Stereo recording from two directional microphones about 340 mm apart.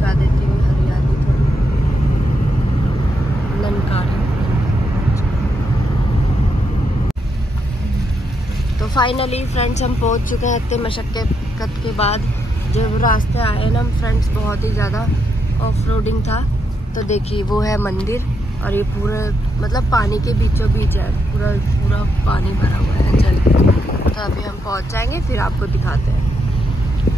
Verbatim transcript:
दिखा देती हूँ हरियाली थोड़ी। ननकाना तो फाइनली फ्रेंड्स हम पहुंच चुके हैं इतने मशक्कत के बाद। जब रास्ते आए ना फ्रेंड्स बहुत ही ज़्यादा ऑफ रोडिंग था। तो देखिए वो है मंदिर और ये पूरे मतलब पानी के बीचों बीच है, पूरा पूरा पानी भरा हुआ है जल। तो अभी हम पहुंच जाएंगे फिर आपको दिखाते हैं।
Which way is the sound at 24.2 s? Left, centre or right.
Centre.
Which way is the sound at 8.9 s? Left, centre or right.
Centre.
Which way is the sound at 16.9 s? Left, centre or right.
Centre.